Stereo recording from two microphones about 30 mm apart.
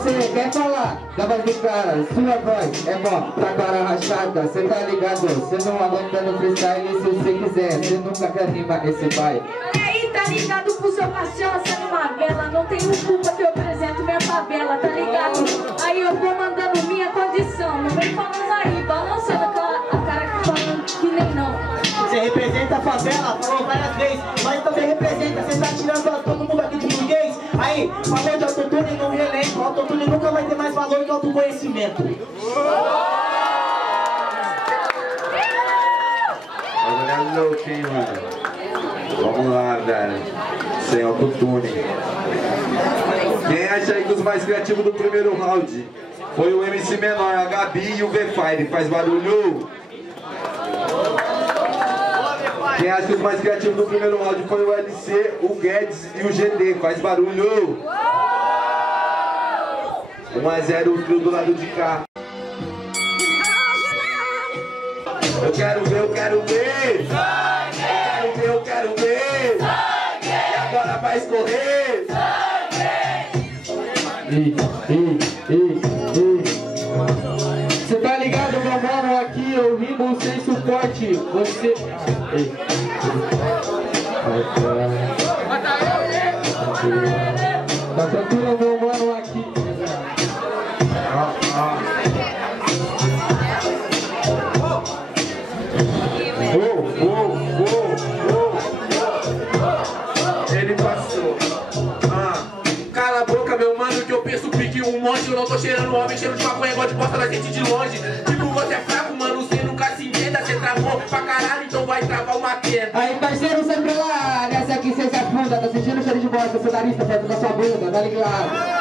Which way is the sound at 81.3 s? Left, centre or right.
Centre.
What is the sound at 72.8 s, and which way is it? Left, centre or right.
Music, centre.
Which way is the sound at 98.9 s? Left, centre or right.
Centre.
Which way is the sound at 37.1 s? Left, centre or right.
Centre.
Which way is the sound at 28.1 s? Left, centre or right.
Centre.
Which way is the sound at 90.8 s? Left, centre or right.
Centre.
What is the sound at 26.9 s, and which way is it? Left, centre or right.
Music, centre.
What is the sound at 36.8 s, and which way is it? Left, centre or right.
Chatter, left.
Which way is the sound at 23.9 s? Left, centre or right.
Centre.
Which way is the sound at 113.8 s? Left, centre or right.
Right.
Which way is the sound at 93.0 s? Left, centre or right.
Centre.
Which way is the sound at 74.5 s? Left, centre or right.
Centre.